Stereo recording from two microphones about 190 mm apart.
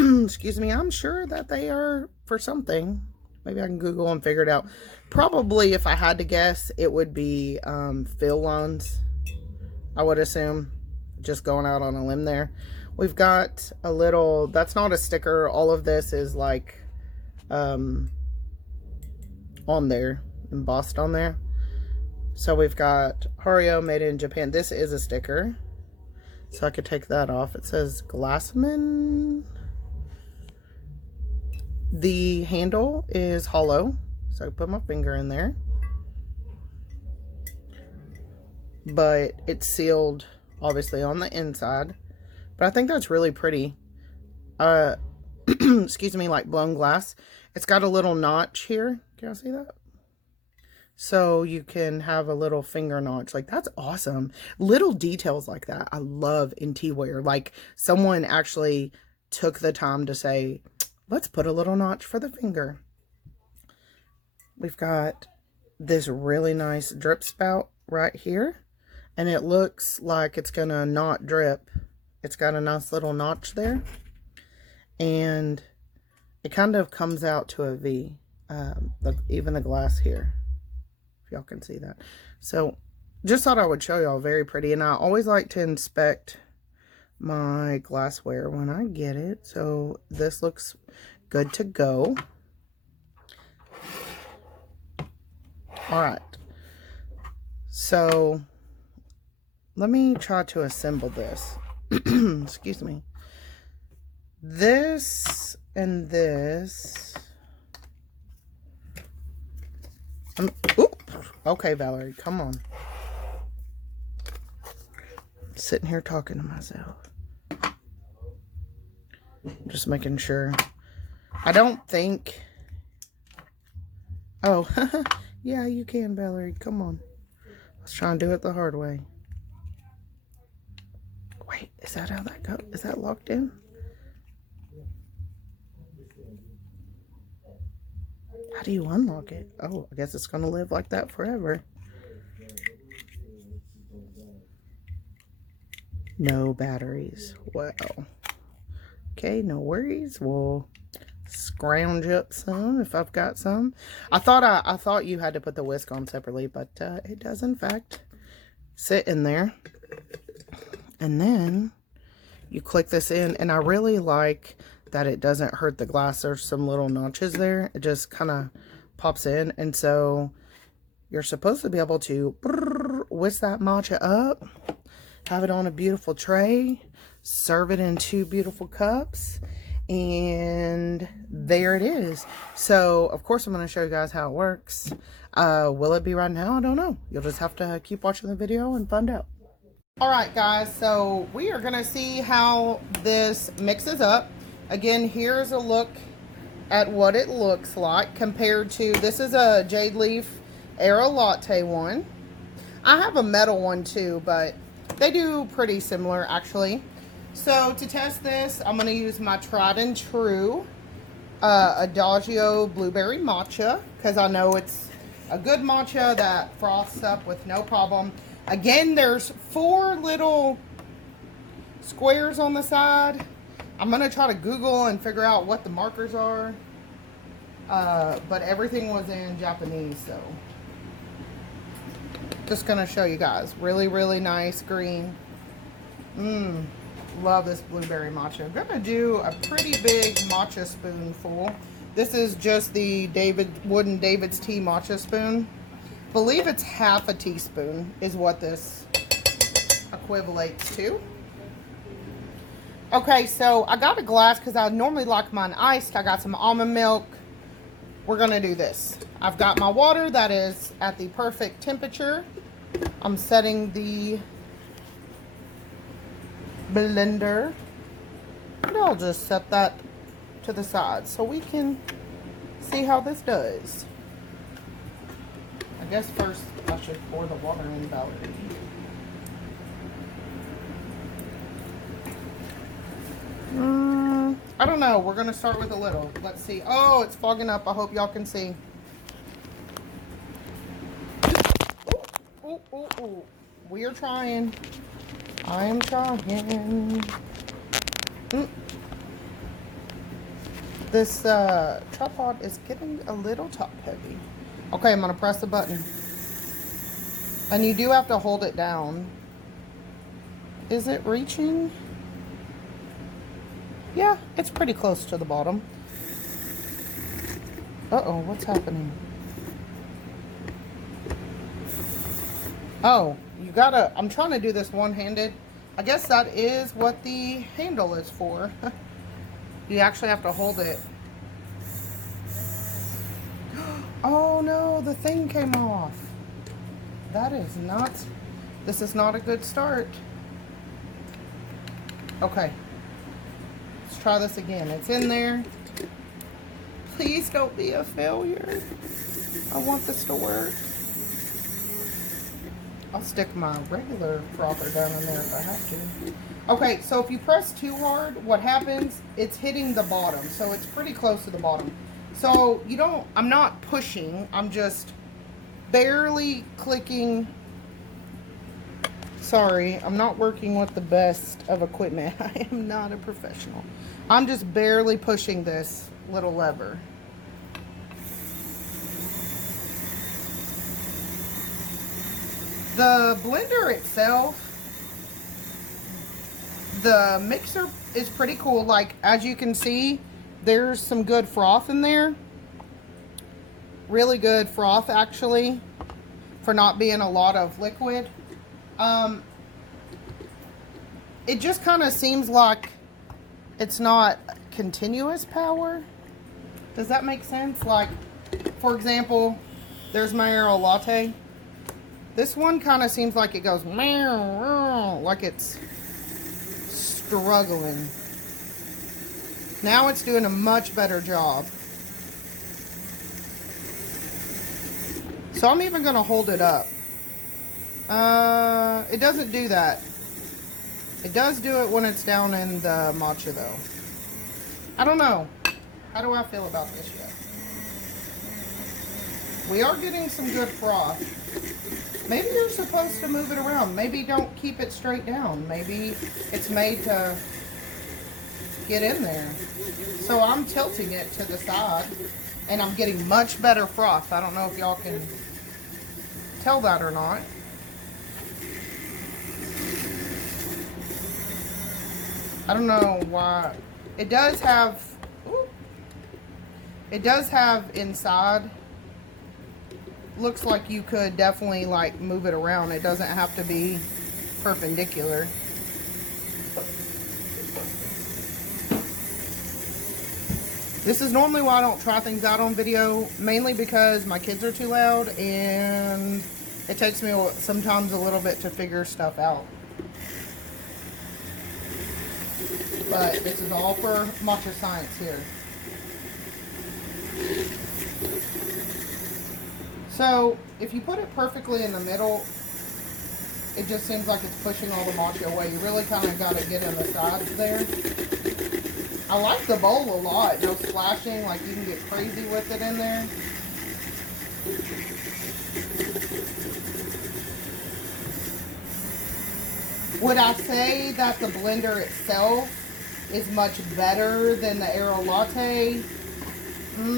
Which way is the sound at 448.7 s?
50° left (ahead or behind).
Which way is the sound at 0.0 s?
40° left (ahead or behind).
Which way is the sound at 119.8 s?
40° left (ahead or behind).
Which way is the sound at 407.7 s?
50° left (ahead or behind).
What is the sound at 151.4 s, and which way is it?
Speech, 35° left (ahead or behind).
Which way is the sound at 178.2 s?
25° left (ahead or behind).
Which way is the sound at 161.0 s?
45° left (ahead or behind).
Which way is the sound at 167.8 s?
40° left (ahead or behind).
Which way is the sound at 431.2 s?
45° left (ahead or behind).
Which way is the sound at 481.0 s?
45° left (ahead or behind).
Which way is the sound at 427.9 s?
45° left (ahead or behind).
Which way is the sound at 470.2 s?
50° left (ahead or behind).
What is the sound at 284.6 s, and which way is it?
Speech, 40° left (ahead or behind).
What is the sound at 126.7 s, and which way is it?
Speech, 45° left (ahead or behind).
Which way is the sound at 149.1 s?
40° left (ahead or behind).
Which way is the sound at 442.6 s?
45° left (ahead or behind).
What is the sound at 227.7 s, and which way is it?
Speech, 50° left (ahead or behind).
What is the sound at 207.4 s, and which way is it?
A woman's voice, 50° left (ahead or behind).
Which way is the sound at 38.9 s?
35° left (ahead or behind).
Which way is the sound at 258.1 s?
35° left (ahead or behind).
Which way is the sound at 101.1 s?
30° left (ahead or behind).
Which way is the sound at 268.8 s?
20° left (ahead or behind).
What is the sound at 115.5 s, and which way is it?
Speech, 50° left (ahead or behind).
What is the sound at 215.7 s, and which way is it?
A child's voice, 55° left (ahead or behind).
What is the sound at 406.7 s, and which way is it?
A woman's voice, 50° left (ahead or behind).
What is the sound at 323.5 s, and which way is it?
Speech, 40° left (ahead or behind).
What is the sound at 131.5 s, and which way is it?
Speech, 45° left (ahead or behind).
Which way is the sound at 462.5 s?
45° left (ahead or behind).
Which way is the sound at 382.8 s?
50° left (ahead or behind).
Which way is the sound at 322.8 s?
25° left (ahead or behind).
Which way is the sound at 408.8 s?
55° left (ahead or behind).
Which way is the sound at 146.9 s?
40° left (ahead or behind).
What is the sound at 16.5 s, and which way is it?
Speech, 5° left (ahead or behind).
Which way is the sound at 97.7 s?
45° left (ahead or behind).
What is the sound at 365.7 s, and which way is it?
A woman's voice, 50° left (ahead or behind).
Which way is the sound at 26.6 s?
30° left (ahead or behind).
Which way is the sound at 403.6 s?
25° left (ahead or behind).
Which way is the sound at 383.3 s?
45° left (ahead or behind).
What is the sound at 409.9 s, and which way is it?
Speech, 40° left (ahead or behind).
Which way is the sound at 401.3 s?
45° left (ahead or behind).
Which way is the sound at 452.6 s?
50° left (ahead or behind).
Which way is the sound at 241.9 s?
50° left (ahead or behind).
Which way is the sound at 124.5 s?
35° left (ahead or behind).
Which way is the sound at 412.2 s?
50° left (ahead or behind).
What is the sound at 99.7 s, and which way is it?
Speech, 50° left (ahead or behind).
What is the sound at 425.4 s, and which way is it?
A woman's voice, 45° left (ahead or behind).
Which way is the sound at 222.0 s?
35° left (ahead or behind).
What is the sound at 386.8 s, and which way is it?
A woman's voice, 50° left (ahead or behind).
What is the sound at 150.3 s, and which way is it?
Speech, 50° left (ahead or behind).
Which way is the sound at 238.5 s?
45° left (ahead or behind).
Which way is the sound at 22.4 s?
25° left (ahead or behind).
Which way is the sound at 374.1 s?
45° left (ahead or behind).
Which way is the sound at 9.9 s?
30° left (ahead or behind).